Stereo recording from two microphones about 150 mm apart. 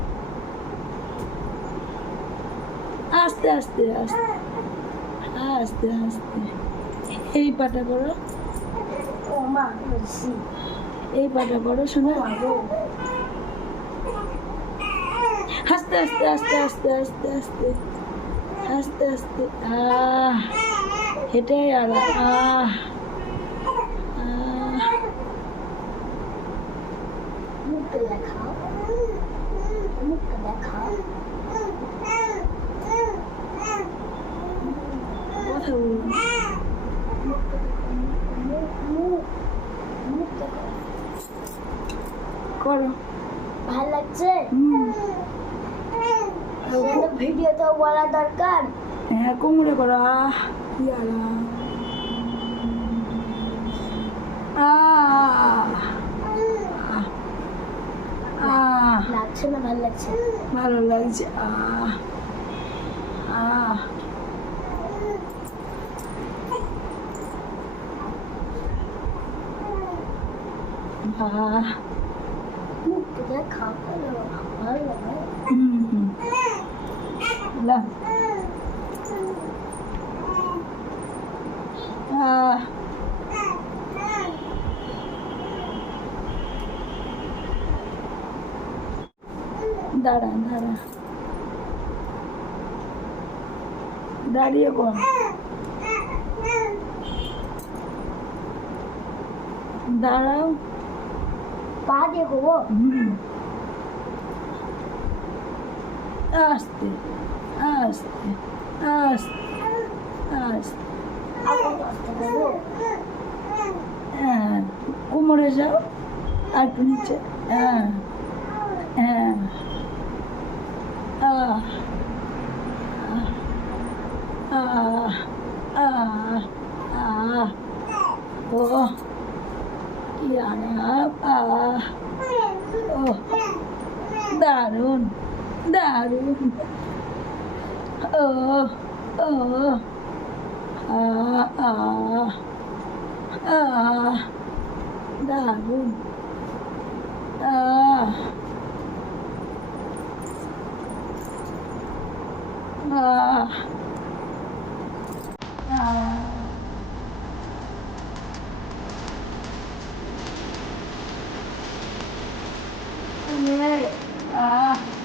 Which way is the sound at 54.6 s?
35° left (ahead or behind).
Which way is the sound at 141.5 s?
35° left (ahead or behind).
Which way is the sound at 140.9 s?
35° left (ahead or behind).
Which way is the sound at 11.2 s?
35° left (ahead or behind).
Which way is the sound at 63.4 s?
40° left (ahead or behind).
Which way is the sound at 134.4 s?
30° left (ahead or behind).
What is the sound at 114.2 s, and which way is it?
A woman's voice, 30° left (ahead or behind).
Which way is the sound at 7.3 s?
35° left (ahead or behind).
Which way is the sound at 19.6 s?
35° left (ahead or behind).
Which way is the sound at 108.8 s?
30° left (ahead or behind).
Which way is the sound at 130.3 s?
30° left (ahead or behind).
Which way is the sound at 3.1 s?
40° left (ahead or behind).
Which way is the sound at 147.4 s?
30° left (ahead or behind).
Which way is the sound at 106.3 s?
35° left (ahead or behind).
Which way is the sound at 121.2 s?
30° left (ahead or behind).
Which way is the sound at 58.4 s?
35° left (ahead or behind).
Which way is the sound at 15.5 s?
35° left (ahead or behind).